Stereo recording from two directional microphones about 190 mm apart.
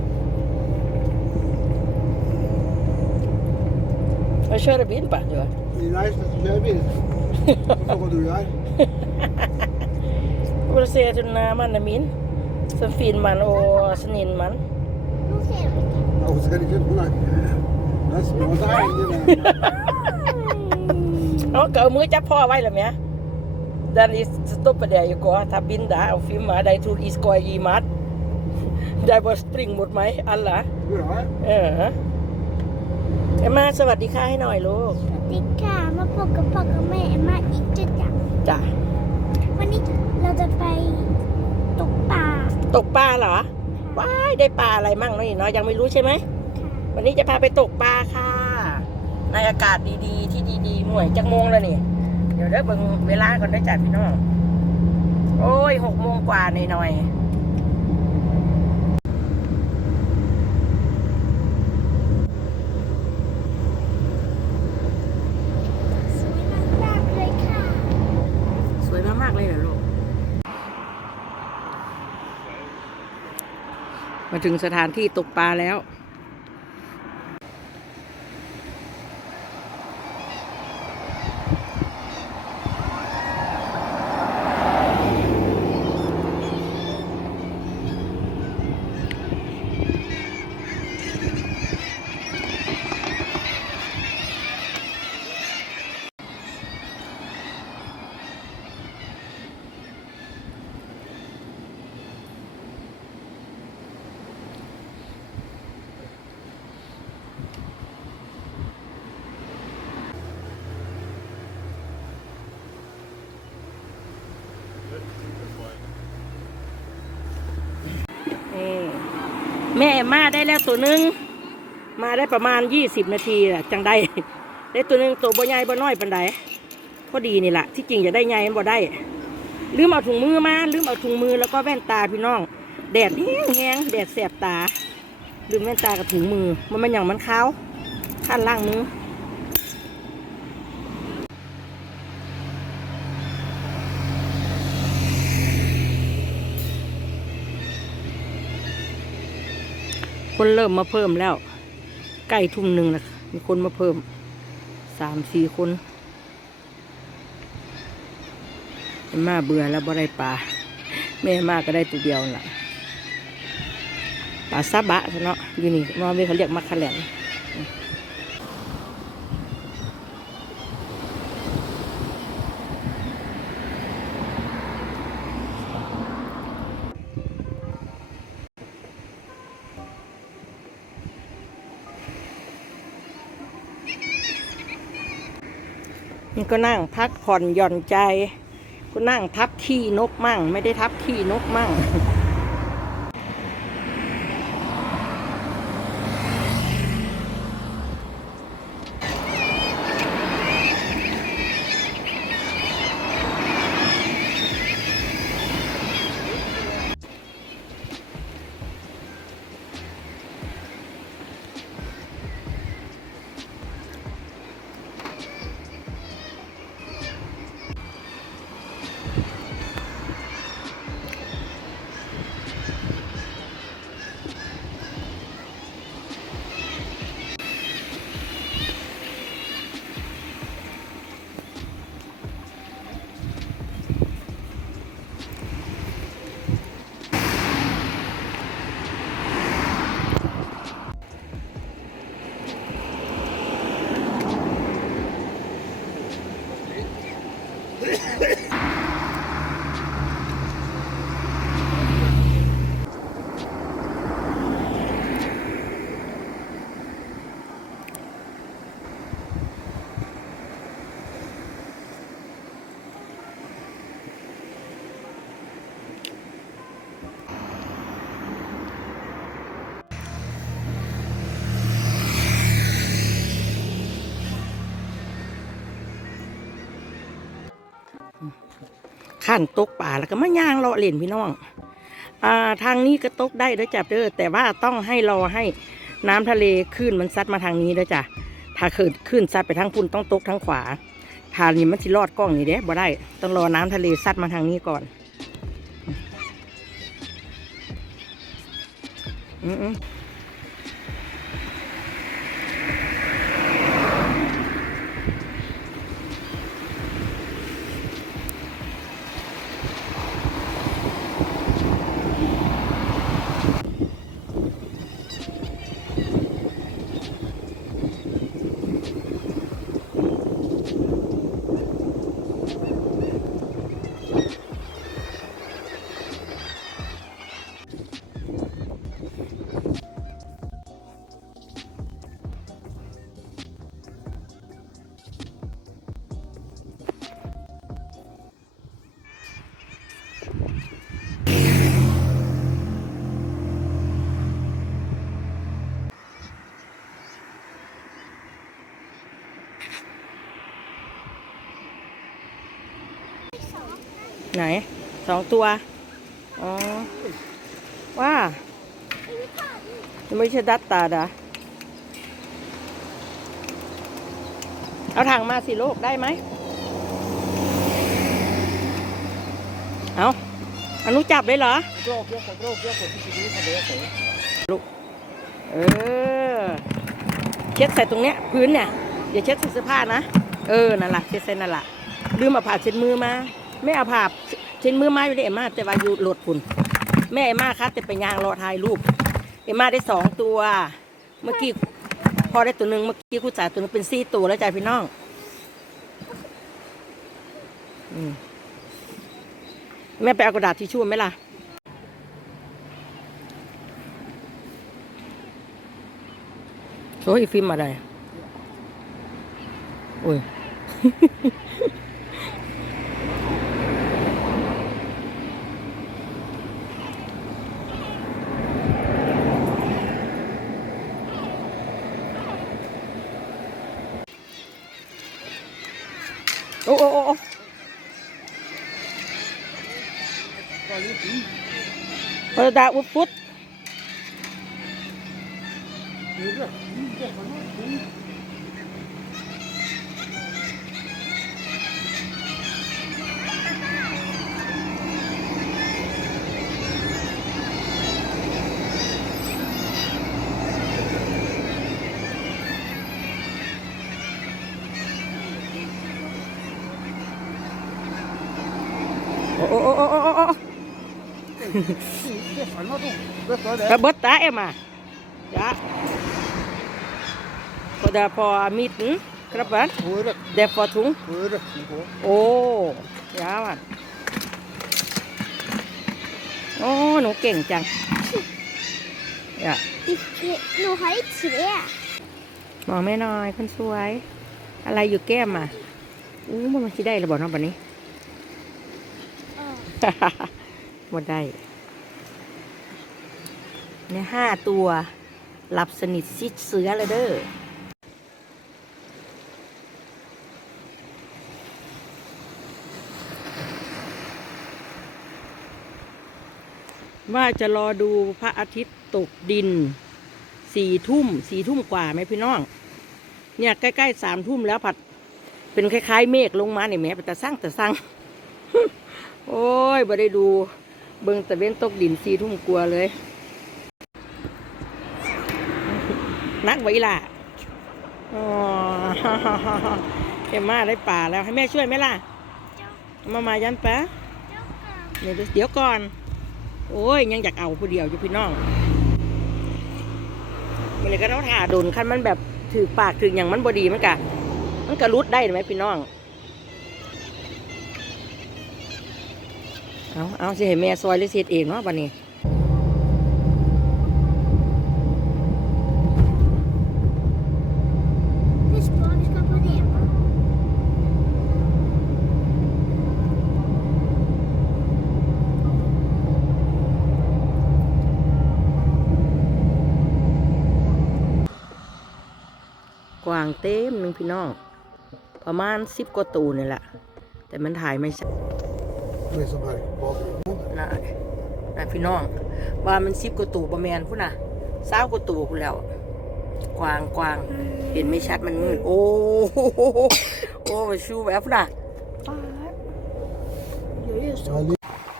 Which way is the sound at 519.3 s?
Centre (ahead or behind).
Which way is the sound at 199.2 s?
30° left (ahead or behind).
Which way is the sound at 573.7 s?
20° left (ahead or behind).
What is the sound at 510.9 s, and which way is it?
Speech, 30° left (ahead or behind).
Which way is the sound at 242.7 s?
40° right (ahead or behind).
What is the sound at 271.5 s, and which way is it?
Music, 15° right (ahead or behind).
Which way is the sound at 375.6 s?
5° right (ahead or behind).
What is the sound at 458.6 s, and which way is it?
Vehicle, 30° right (ahead or behind).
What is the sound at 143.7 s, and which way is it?
Vehicle, 15° right (ahead or behind).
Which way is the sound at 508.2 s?
10° left (ahead or behind).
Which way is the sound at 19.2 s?
20° right (ahead or behind).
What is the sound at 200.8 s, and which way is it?
Bird, 50° right (ahead or behind).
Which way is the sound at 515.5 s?
5° right (ahead or behind).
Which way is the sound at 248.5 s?
5° right (ahead or behind).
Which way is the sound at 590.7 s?
10° right (ahead or behind).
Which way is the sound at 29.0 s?
35° right (ahead or behind).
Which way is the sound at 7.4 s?
35° right (ahead or behind).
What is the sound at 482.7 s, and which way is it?
A woman's voice, 5° right (ahead or behind).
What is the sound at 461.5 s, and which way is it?
Speech, 15° right (ahead or behind).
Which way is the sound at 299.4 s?
20° left (ahead or behind).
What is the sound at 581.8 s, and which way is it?
Speech, 10° right (ahead or behind).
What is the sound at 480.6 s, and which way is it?
A child's voice, 15° left (ahead or behind).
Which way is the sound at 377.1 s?
20° right (ahead or behind).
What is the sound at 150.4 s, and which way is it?
Speech, centre (ahead or behind).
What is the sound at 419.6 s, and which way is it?
Train, 45° right (ahead or behind).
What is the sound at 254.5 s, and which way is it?
Vehicle, 30° left (ahead or behind).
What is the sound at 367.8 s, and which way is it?
Vehicle, 50° right (ahead or behind).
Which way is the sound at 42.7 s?
35° right (ahead or behind).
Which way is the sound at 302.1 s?
50° right (ahead or behind).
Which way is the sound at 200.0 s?
Centre (ahead or behind).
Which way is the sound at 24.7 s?
30° right (ahead or behind).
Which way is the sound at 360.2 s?
15° right (ahead or behind).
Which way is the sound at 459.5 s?
15° right (ahead or behind).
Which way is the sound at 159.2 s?
5° right (ahead or behind).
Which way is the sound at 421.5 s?
60° right (ahead or behind).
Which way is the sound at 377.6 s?
Centre (ahead or behind).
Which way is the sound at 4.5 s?
30° right (ahead or behind).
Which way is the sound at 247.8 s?
55° right (ahead or behind).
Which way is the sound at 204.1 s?
55° right (ahead or behind).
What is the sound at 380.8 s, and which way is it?
Speech, centre (ahead or behind).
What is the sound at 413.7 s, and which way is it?
Vehicle, 50° left (ahead or behind).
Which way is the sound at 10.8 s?
35° right (ahead or behind).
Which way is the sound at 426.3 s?
20° right (ahead or behind).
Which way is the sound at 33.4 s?
40° right (ahead or behind).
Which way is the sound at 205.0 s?
50° right (ahead or behind).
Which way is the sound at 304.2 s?
45° left (ahead or behind).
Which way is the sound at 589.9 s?
45° right (ahead or behind).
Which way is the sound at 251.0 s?
15° right (ahead or behind).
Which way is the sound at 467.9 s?
5° right (ahead or behind).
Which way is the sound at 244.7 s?
40° left (ahead or behind).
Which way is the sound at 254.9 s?
50° left (ahead or behind).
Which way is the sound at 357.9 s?
10° right (ahead or behind).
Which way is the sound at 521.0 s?
5° left (ahead or behind).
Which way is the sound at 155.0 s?
5° right (ahead or behind).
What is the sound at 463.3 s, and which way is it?
Speech, 10° right (ahead or behind).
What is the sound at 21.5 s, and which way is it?
Speech, 35° right (ahead or behind).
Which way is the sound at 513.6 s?
20° left (ahead or behind).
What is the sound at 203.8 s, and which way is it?
Vehicle, 30° right (ahead or behind).